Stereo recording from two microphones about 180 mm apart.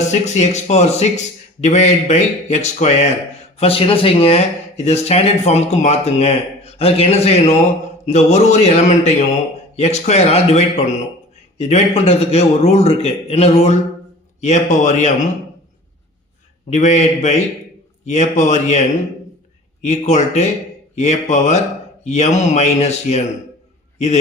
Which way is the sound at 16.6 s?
40° left (ahead or behind).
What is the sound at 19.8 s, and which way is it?
A man's voice, 40° left (ahead or behind).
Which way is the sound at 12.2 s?
35° left (ahead or behind).